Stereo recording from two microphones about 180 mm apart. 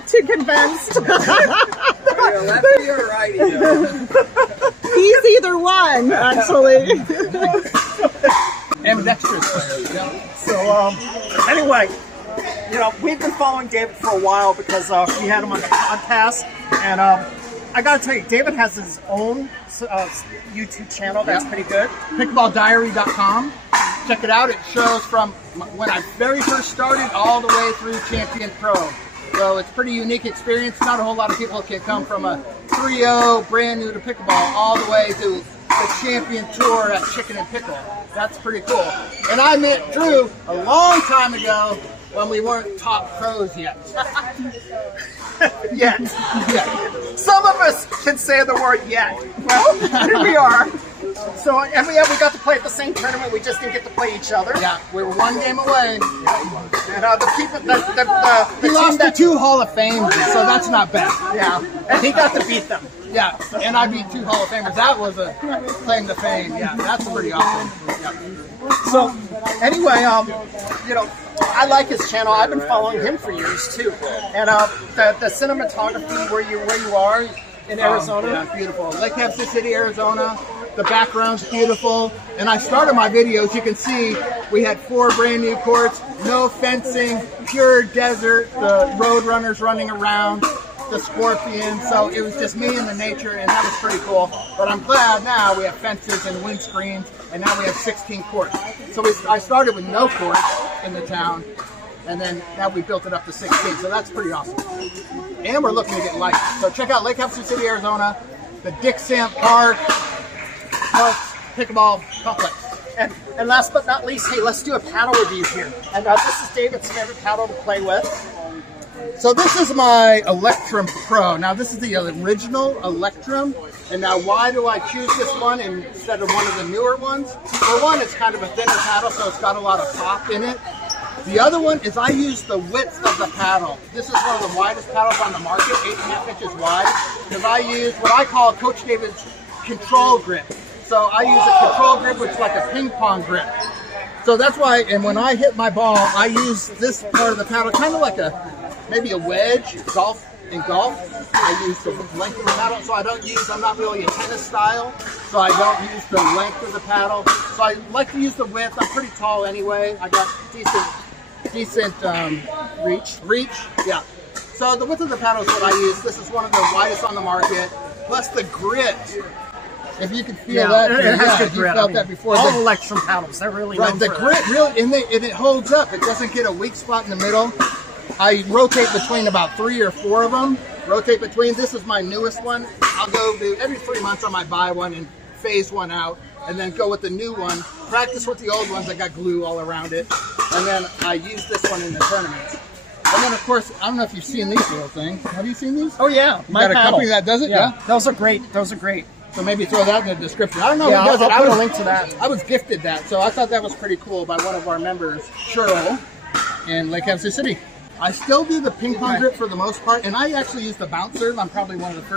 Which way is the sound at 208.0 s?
10° left (ahead or behind).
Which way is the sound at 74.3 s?
5° right (ahead or behind).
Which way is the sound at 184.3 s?
5° left (ahead or behind).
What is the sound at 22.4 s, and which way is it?
Speech, 5° left (ahead or behind).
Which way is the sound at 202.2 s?
10° left (ahead or behind).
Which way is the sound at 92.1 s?
10° left (ahead or behind).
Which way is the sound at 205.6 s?
25° left (ahead or behind).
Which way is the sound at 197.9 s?
30° right (ahead or behind).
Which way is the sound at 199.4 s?
10° left (ahead or behind).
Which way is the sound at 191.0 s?
10° left (ahead or behind).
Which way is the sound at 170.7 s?
10° left (ahead or behind).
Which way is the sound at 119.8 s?
10° right (ahead or behind).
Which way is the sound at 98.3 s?
10° left (ahead or behind).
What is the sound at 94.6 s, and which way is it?
A man's voice, 10° left (ahead or behind).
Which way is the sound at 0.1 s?
10° left (ahead or behind).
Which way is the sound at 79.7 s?
10° left (ahead or behind).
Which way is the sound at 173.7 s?
10° left (ahead or behind).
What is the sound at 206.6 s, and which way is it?
Speech, 5° left (ahead or behind).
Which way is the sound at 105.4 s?
5° left (ahead or behind).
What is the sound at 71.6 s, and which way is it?
Speech, 10° right (ahead or behind).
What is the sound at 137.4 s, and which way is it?
Speech, 10° left (ahead or behind).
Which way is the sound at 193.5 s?
5° left (ahead or behind).